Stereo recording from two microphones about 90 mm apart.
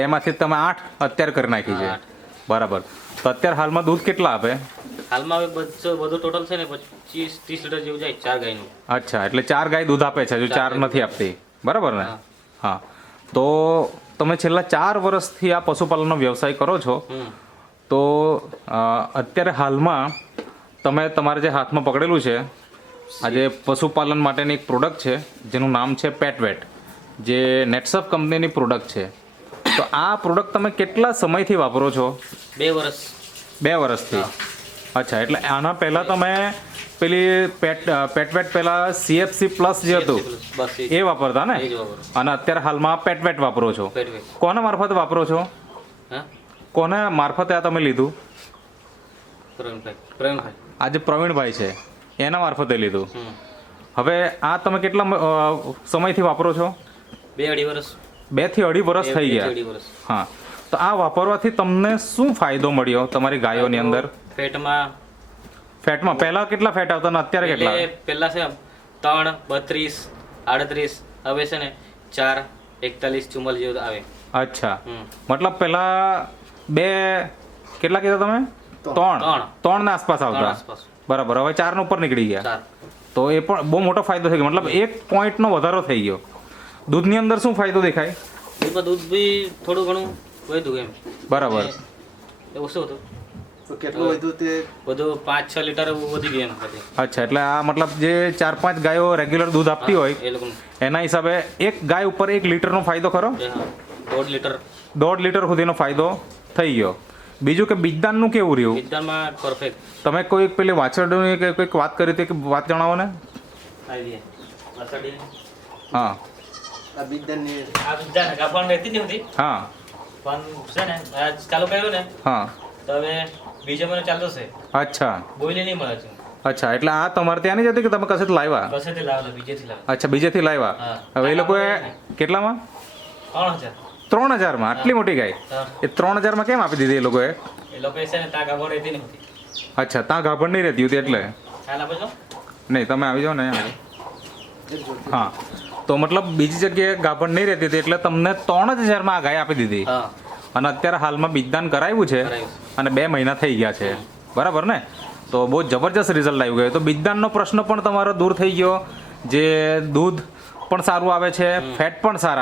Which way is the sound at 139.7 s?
5° right (ahead or behind).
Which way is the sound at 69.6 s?
5° right (ahead or behind).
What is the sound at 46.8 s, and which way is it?
Speech, 15° right (ahead or behind).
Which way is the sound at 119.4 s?
10° right (ahead or behind).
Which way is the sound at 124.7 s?
5° right (ahead or behind).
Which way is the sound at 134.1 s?
Centre (ahead or behind).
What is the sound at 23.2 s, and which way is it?
Speech, 5° right (ahead or behind).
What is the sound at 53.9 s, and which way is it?
Speech, 10° right (ahead or behind).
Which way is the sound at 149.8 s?
Centre (ahead or behind).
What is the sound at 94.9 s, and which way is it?
A man's voice, 5° right (ahead or behind).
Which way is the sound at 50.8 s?
35° right (ahead or behind).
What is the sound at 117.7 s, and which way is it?
Speech, 5° left (ahead or behind).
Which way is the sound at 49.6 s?
15° left (ahead or behind).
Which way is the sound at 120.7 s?
Centre (ahead or behind).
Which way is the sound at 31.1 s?
15° right (ahead or behind).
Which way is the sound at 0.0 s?
5° right (ahead or behind).